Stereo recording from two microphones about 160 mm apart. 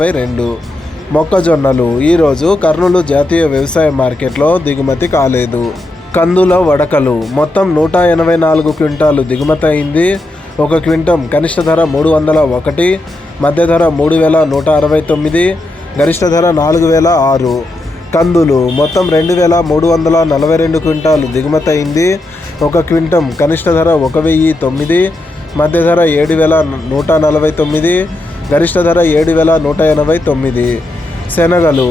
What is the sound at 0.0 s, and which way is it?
Speech, 10° left (ahead or behind).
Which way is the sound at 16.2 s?
25° left (ahead or behind).